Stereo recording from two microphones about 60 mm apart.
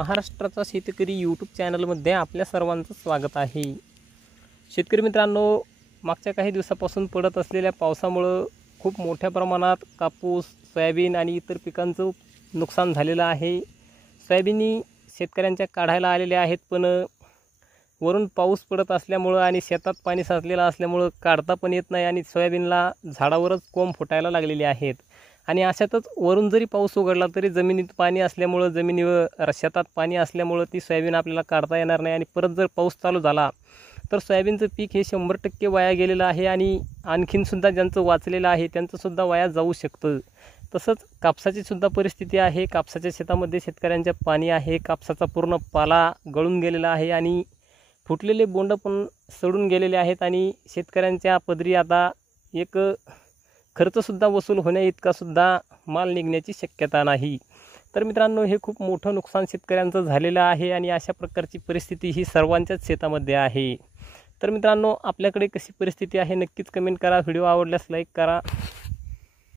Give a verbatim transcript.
महाराष्ट्राचा शेतकरी यूट्यूब चॅनलमध्ये आपल्या सर्वांचं स्वागत आहे। शेतकरी मित्रांनो, मागच्या काही दिवसापासून पडत असलेल्या पावसामुळे खूप मोठ्या प्रमाणात कापूस, सोयाबीन आणि इतर पिकांचं नुकसान झालेलं आहे। सोयाबीन शेतकऱ्यांच्या काढायला आलेल्या आहेत, पण वरून पाऊस पडत असल्यामुळे आणि शेतात पाणी साचलेलं असल्यामुळे काढता पण येत नाही आणि सोयाबीनला झाडावरच कोंब फुटायला लागलेले आहेत। आणि अशातच वरून जरी पाऊस उघडला तरी जमिनीत पाणी असल्यामुळे जमिनीवर शेतात पाणी असल्यामुळे ती सोयाबीन आपल्याला काढता येणार नाही आणि परत जर पाऊस चालू झाला तर सोयाबीनचं पीक हे शंभर टक्के वाया गेलेलं आहे आणि आणखीनसुद्धा ज्यांचं वाचलेलं आहे त्यांचंसुद्धा वाया जाऊ शकतं। तसंच कापसाची सुद्धा परिस्थिती आहे। कापसाच्या शेतामध्ये शेतकऱ्यांच्या पाणी आहे, कापसाचा पूर्ण पाला गळून गेलेला आहे आणि फुटलेले बोंड पण सडून गेलेले आहेत आणि शेतकऱ्यांच्या पदरी आता एक खर्चसुद्धा वसूल होण्या इतका सुद्धा माल निघण्याची शक्यता नाही। तर मित्रांनो, हे खूप मोठं नुकसान शेतकऱ्यांचं झालेलं आहे आणि अशा प्रकारची परिस्थिती ही सर्वांच्याच शेतामध्ये आहे। तर मित्रांनो, आपल्याकडे कशी परिस्थिती आहे नक्कीच कमेंट करा। व्हिडिओ आवडल्यास लाईक करा।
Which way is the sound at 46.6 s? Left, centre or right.
Right.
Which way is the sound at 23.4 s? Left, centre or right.
Centre.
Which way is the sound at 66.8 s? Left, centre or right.
Left.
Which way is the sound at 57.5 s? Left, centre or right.
Left.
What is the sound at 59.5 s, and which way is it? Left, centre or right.
A man's voice, left.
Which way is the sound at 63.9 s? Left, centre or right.
Left.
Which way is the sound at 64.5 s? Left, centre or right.
Left.